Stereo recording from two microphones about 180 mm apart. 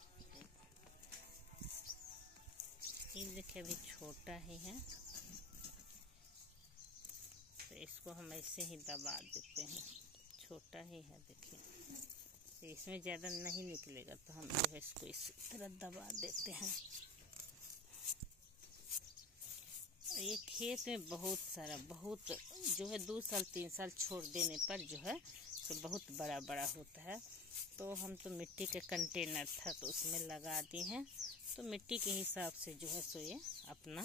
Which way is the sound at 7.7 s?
5° right (ahead or behind).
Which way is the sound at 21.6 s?
Centre (ahead or behind).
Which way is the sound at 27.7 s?
10° right (ahead or behind).